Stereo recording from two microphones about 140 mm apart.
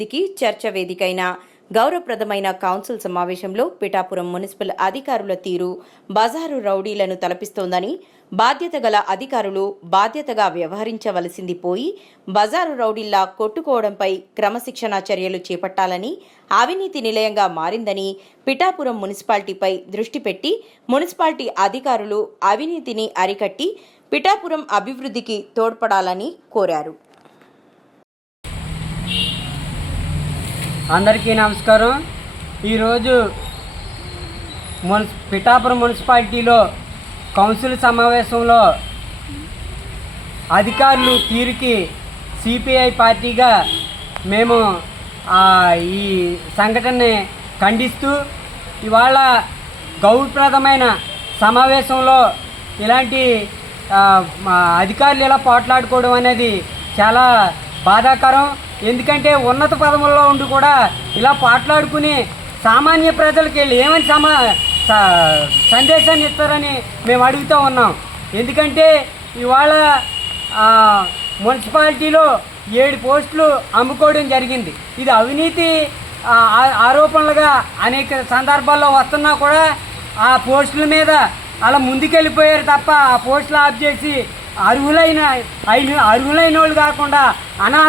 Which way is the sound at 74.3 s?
25° right (ahead or behind).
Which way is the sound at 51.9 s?
5° left (ahead or behind).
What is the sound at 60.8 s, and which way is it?
Speech, 5° left (ahead or behind).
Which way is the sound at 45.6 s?
25° right (ahead or behind).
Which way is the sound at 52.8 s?
30° right (ahead or behind).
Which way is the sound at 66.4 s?
25° right (ahead or behind).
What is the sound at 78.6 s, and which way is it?
A man's voice, 25° right (ahead or behind).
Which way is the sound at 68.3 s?
25° right (ahead or behind).